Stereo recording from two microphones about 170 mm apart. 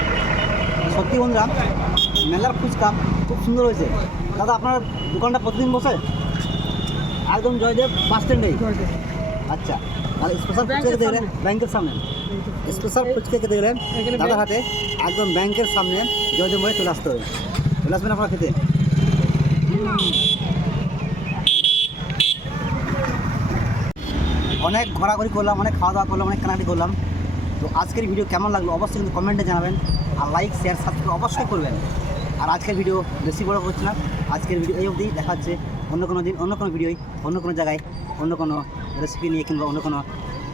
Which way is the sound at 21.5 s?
40° left (ahead or behind).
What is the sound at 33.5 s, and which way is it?
Speech, 20° left (ahead or behind).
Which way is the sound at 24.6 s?
20° left (ahead or behind).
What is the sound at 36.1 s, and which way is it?
Speech, 20° left (ahead or behind).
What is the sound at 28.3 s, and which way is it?
Speech, 20° left (ahead or behind).